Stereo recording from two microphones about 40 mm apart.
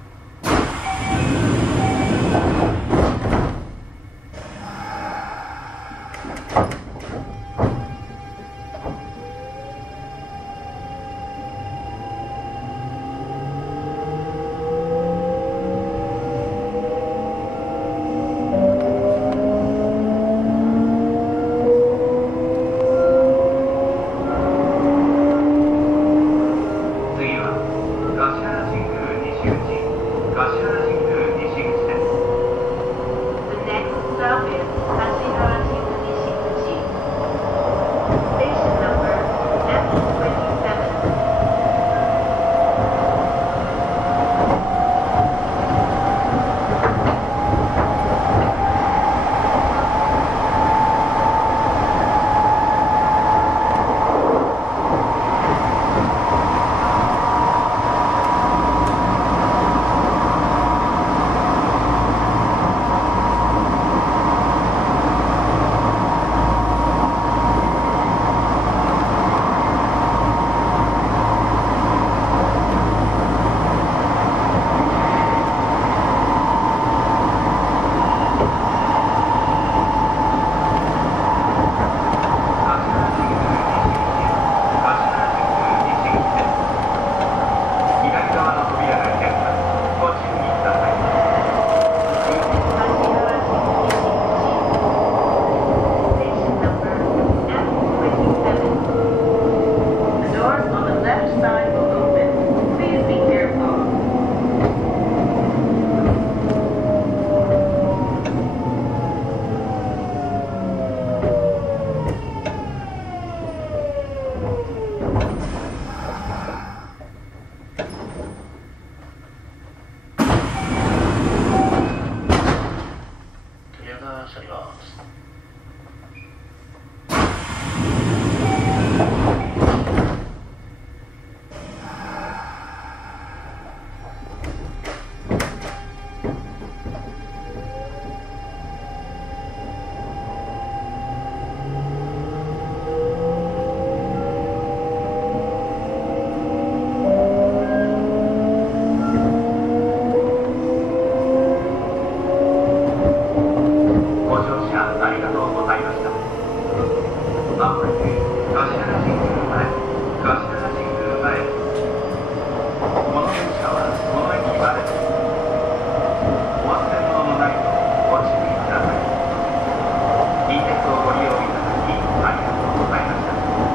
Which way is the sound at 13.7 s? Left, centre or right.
Right.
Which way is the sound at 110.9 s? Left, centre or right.
Right.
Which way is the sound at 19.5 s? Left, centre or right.
Right.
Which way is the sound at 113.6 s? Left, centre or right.
Right.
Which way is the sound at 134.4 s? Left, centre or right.
Centre.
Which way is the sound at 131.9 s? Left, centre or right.
Right.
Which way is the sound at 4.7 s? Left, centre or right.
Right.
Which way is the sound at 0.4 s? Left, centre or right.
Right.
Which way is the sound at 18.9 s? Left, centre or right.
Right.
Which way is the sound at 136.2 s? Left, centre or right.
Right.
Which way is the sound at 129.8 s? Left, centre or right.
Right.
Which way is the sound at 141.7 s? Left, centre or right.
Right.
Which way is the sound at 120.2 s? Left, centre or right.
Right.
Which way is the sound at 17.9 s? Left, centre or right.
Right.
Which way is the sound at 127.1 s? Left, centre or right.
Right.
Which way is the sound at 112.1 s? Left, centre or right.
Right.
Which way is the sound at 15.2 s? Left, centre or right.
Right.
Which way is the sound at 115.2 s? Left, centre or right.
Right.